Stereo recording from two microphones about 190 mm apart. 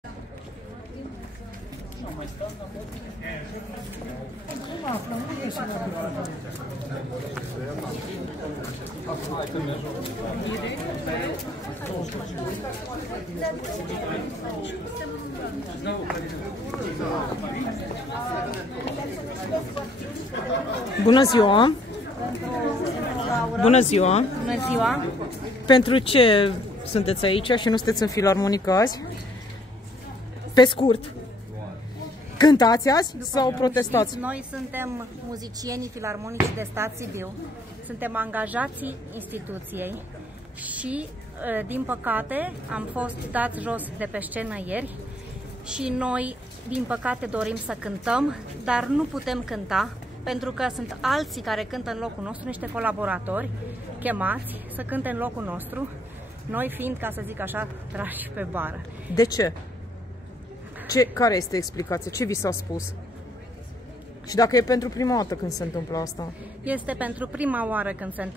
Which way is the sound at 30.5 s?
25° left (ahead or behind).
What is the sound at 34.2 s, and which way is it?
A woman's voice, 5° right (ahead or behind).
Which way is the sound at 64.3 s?
20° left (ahead or behind).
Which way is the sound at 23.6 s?
35° left (ahead or behind).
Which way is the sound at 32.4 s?
20° left (ahead or behind).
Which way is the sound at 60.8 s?
20° left (ahead or behind).